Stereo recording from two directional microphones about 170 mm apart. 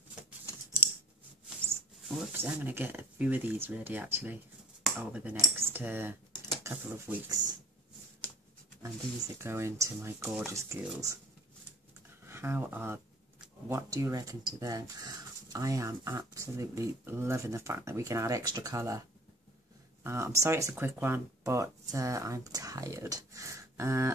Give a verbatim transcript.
Whoops, I'm going to get a few of these ready actually over the next uh, couple of weeks. And these are going to my gorgeous girls. How are, what do you reckon to them? I am absolutely loving the fact that we can add extra colour. Uh, I'm sorry it's a quick one, but uh, I'm tired. Uh,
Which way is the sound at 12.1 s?
15° right (ahead or behind).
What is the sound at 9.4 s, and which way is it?
Speech, 15° right (ahead or behind).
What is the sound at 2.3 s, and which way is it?
Speech, 10° right (ahead or behind).